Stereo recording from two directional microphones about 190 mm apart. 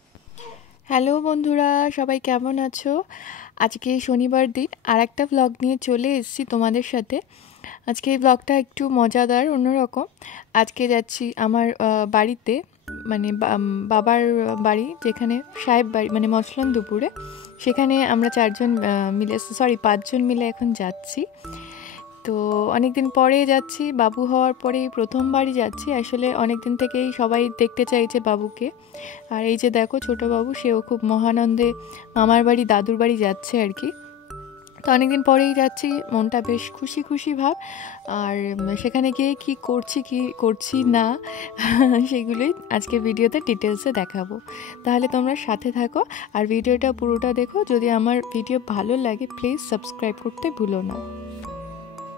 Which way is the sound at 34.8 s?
45° left (ahead or behind).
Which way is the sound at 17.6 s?
40° left (ahead or behind).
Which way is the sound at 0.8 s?
40° left (ahead or behind).